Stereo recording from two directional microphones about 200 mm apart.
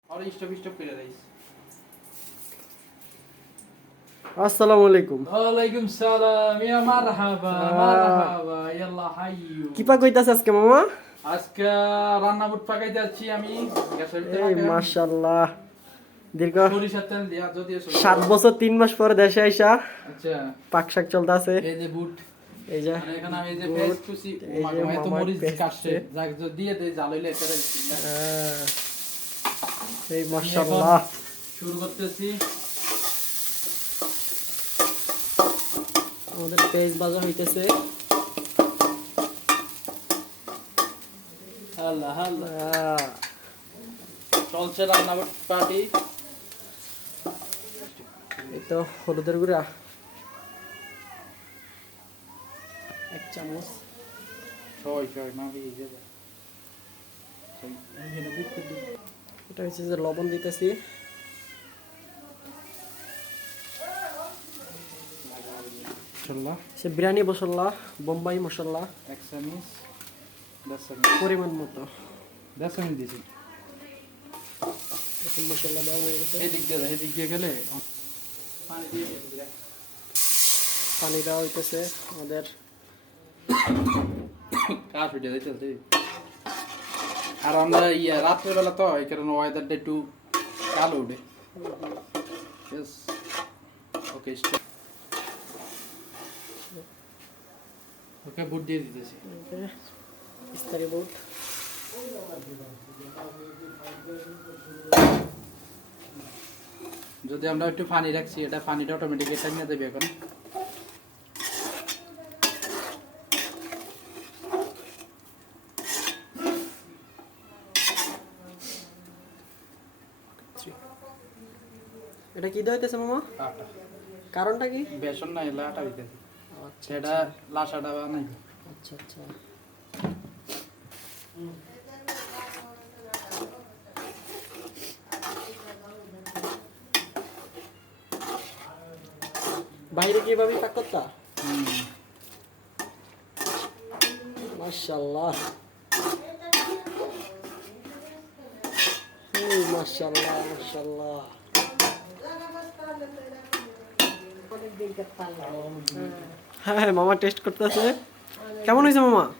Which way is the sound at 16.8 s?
15° right (ahead or behind).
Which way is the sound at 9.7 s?
15° right (ahead or behind).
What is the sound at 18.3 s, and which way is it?
Speech, 10° left (ahead or behind).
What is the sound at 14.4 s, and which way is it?
Speech, 10° left (ahead or behind).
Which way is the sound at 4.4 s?
10° right (ahead or behind).